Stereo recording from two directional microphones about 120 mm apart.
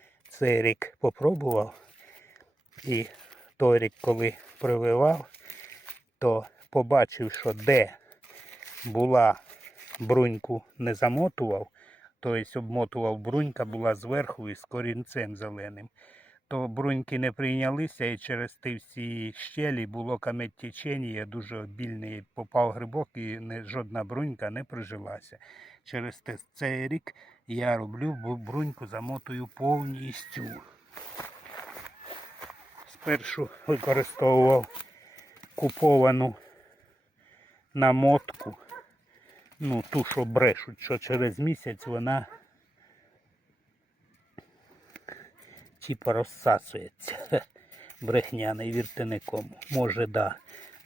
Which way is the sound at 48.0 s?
40° right (ahead or behind).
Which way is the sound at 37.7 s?
20° left (ahead or behind).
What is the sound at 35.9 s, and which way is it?
Speech, 25° left (ahead or behind).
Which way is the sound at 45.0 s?
25° left (ahead or behind).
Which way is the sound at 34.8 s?
25° left (ahead or behind).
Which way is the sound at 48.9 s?
15° left (ahead or behind).